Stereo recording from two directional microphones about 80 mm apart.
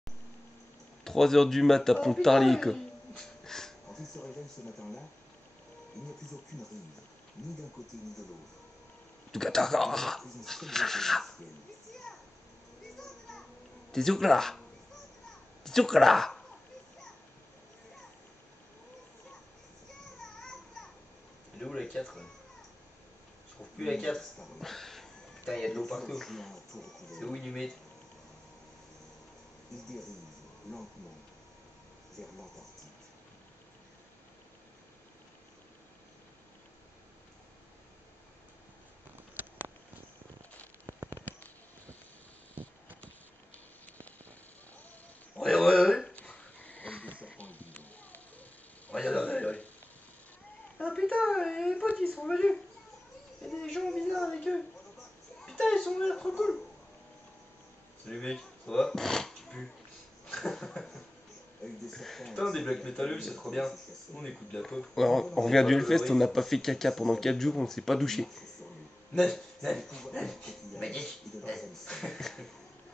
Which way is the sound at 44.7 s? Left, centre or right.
Left.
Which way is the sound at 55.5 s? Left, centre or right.
Centre.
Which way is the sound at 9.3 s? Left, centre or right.
Centre.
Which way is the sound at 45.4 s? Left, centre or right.
Centre.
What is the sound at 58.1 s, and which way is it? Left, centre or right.
Speech, centre.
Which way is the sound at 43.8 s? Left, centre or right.
Left.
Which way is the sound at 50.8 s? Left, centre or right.
Centre.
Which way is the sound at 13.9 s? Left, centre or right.
Centre.